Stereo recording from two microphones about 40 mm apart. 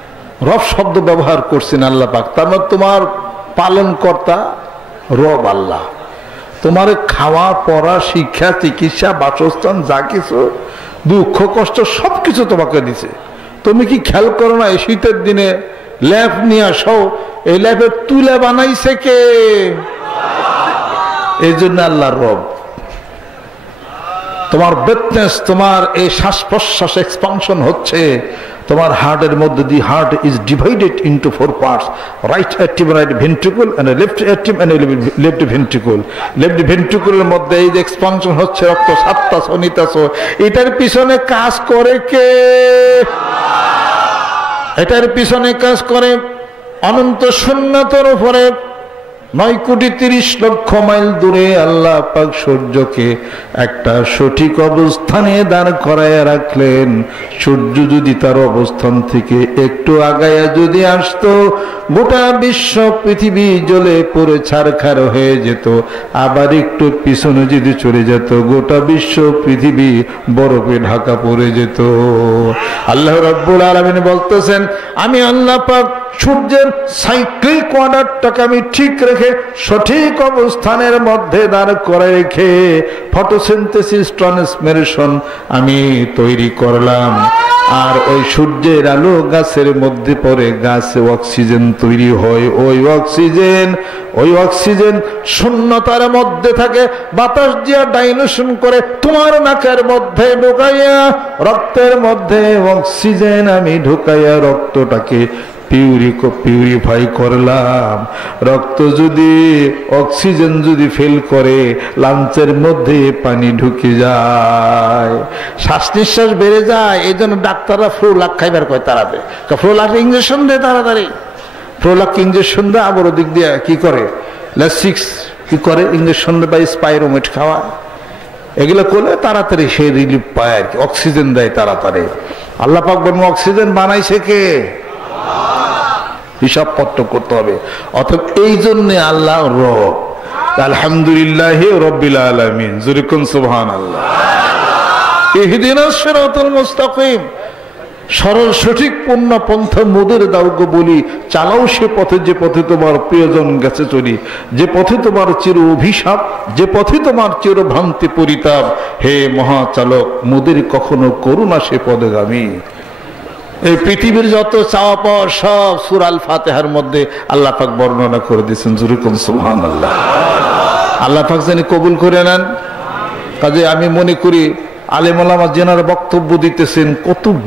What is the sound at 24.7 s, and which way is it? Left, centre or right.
A man's voice, right.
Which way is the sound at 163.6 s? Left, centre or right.
Right.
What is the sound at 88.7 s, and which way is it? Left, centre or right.
A man's voice, centre.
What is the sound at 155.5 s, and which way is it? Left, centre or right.
A man's voice, centre.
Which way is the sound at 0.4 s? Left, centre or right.
Right.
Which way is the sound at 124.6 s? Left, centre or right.
Right.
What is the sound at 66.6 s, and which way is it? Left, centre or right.
A man's voice, right.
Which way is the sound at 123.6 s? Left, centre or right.
Centre.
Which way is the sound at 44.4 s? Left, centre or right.
Centre.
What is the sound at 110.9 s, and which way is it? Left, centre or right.
Mantra, right.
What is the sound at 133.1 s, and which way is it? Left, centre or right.
A man's voice, right.